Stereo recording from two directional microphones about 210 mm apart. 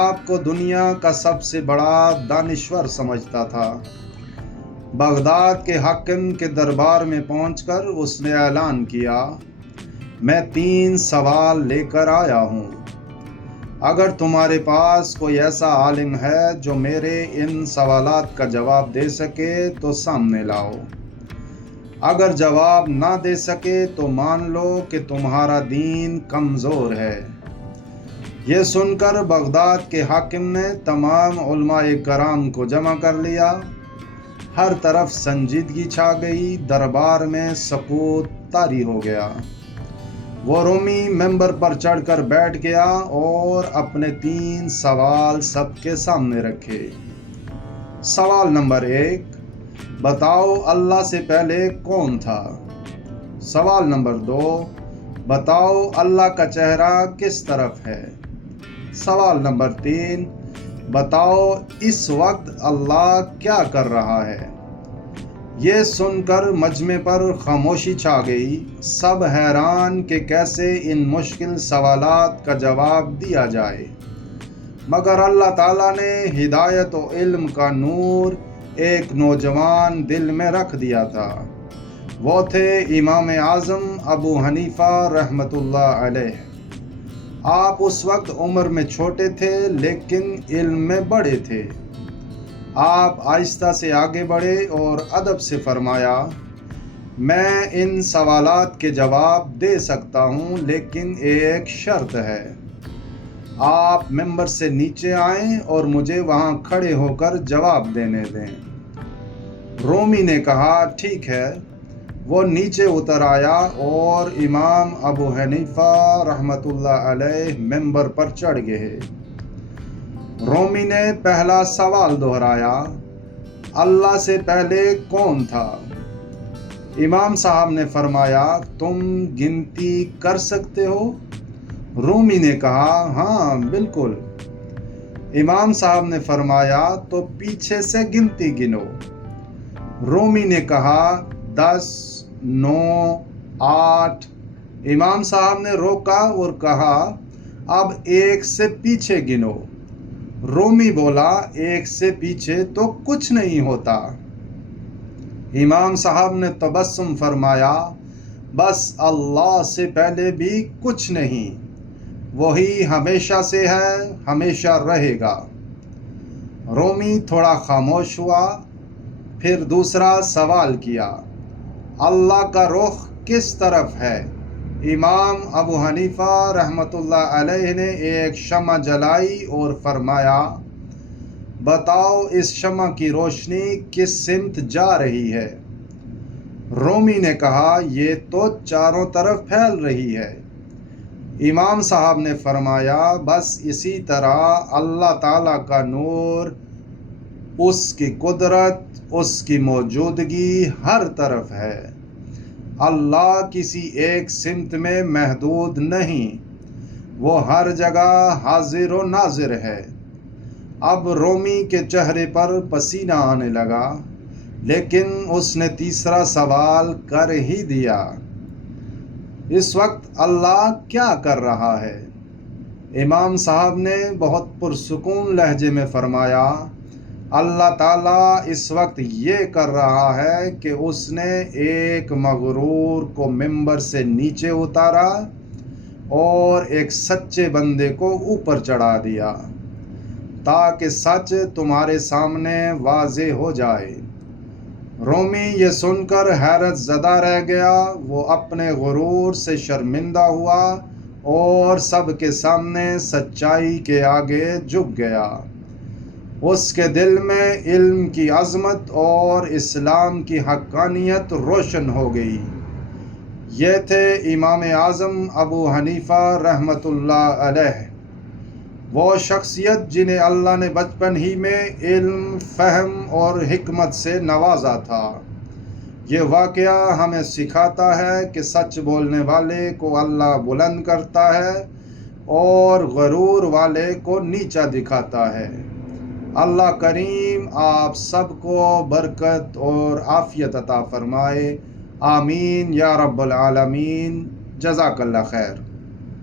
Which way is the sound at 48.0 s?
5° left (ahead or behind).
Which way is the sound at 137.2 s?
5° left (ahead or behind).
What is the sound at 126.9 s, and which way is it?
A man's voice, 10° left (ahead or behind).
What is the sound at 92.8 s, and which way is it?
Speech, 10° left (ahead or behind).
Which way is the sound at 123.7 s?
10° left (ahead or behind).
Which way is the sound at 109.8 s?
Centre (ahead or behind).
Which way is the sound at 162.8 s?
10° left (ahead or behind).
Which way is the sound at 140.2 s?
5° left (ahead or behind).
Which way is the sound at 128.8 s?
5° left (ahead or behind).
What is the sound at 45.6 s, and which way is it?
Speech, 5° left (ahead or behind).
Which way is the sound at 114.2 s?
Centre (ahead or behind).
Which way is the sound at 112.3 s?
5° left (ahead or behind).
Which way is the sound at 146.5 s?
5° left (ahead or behind).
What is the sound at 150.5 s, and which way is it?
A man's voice, 5° left (ahead or behind).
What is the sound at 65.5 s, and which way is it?
A man's voice, 5° left (ahead or behind).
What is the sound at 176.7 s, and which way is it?
Speech, 10° left (ahead or behind).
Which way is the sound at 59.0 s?
5° left (ahead or behind).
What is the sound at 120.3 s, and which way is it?
A man's voice, centre (ahead or behind).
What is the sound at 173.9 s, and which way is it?
Speech, 10° left (ahead or behind).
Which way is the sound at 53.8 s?
5° left (ahead or behind).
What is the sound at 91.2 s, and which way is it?
Speech, 5° left (ahead or behind).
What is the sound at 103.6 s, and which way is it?
Speech, 10° left (ahead or behind).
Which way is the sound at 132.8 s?
90° left.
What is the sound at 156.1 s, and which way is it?
A man's voice, 10° left (ahead or behind).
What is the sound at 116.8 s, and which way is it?
A man's voice, 10° left (ahead or behind).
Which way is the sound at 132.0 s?
5° left (ahead or behind).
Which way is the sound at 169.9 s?
10° left (ahead or behind).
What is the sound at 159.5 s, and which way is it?
Speech, 5° left (ahead or behind).